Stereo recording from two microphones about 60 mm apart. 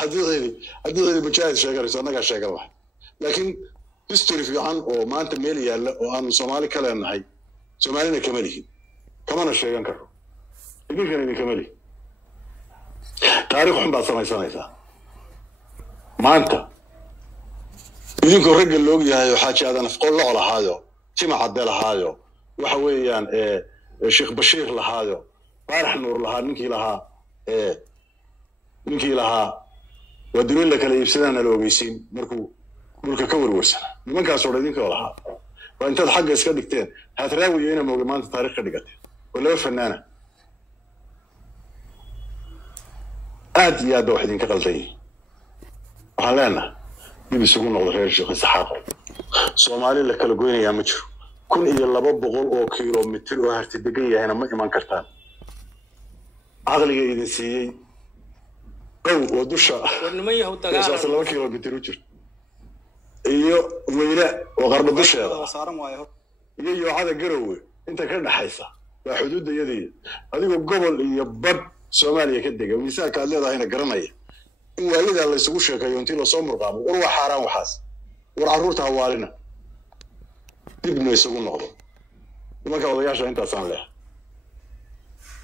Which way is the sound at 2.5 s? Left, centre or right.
Right.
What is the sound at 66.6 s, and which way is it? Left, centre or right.
A man's voice, left.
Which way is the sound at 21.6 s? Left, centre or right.
Centre.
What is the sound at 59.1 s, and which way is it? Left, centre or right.
A man's voice, left.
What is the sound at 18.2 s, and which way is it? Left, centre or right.
A man's voice, centre.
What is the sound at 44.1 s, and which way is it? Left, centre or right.
Speech, centre.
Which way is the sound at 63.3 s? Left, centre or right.
Left.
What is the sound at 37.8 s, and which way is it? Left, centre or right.
A man's voice, left.